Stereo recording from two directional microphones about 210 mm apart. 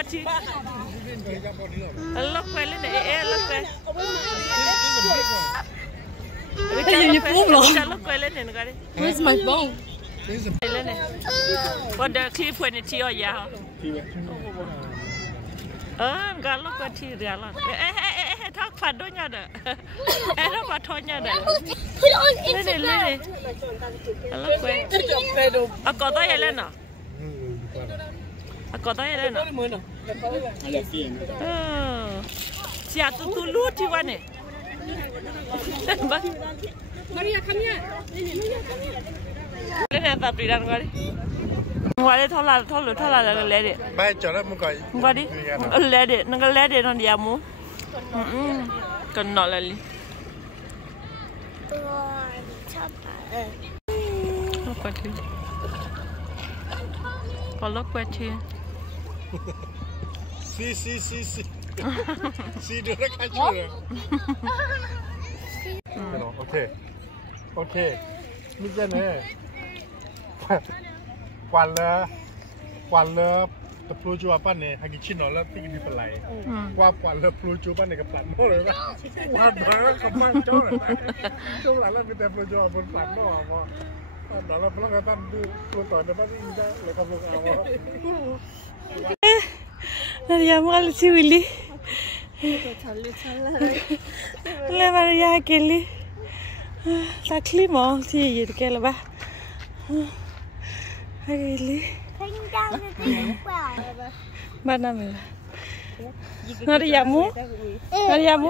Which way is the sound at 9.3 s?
20° left (ahead or behind).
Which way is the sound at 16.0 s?
5° right (ahead or behind).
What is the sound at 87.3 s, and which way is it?
Speech, 50° right (ahead or behind).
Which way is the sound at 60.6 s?
40° right (ahead or behind).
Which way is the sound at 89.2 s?
15° right (ahead or behind).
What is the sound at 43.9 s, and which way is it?
A man's voice, 15° right (ahead or behind).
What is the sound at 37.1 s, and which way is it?
Speech, 60° right (ahead or behind).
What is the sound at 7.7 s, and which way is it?
Speech, 5° right (ahead or behind).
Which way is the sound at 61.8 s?
5° right (ahead or behind).